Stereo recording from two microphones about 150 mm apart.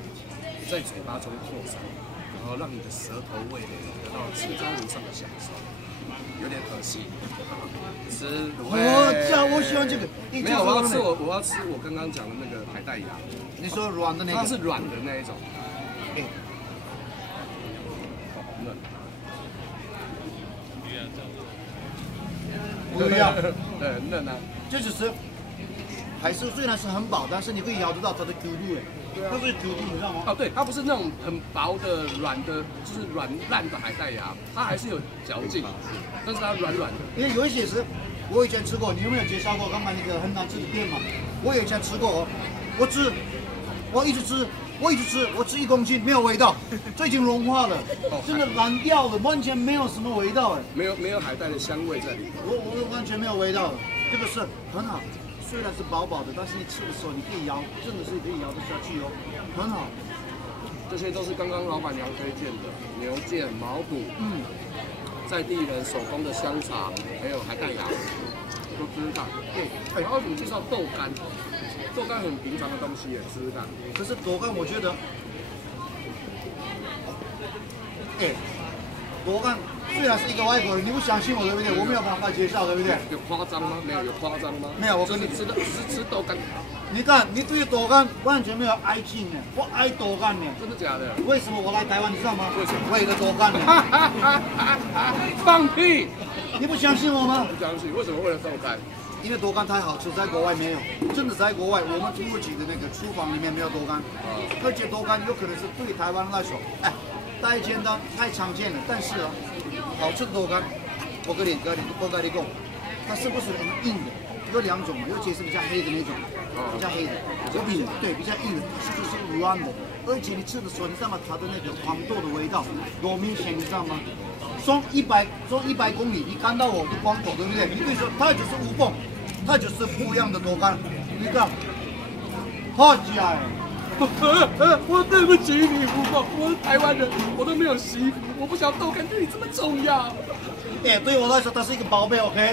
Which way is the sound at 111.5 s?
30° right (ahead or behind).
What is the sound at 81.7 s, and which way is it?
Speech, 25° right (ahead or behind).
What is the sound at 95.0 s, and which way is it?
Chatter, 25° right (ahead or behind).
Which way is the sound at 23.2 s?
25° right (ahead or behind).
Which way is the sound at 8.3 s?
30° right (ahead or behind).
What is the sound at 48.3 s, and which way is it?
A man's voice, 30° right (ahead or behind).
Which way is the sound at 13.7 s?
25° right (ahead or behind).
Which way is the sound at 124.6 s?
30° right (ahead or behind).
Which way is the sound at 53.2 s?
30° right (ahead or behind).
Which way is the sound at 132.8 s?
30° right (ahead or behind).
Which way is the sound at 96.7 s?
30° right (ahead or behind).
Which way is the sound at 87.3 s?
35° right (ahead or behind).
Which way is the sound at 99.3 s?
25° right (ahead or behind).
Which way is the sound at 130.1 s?
25° right (ahead or behind).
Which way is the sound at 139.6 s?
25° right (ahead or behind).